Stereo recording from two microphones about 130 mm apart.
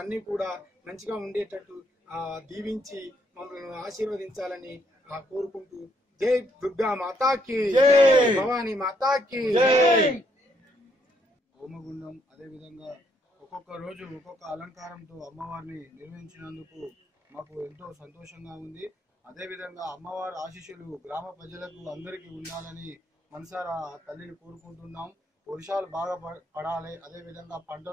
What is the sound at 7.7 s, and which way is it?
A man's voice, 35° right (ahead or behind).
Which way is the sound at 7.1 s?
20° right (ahead or behind).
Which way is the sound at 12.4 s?
15° right (ahead or behind).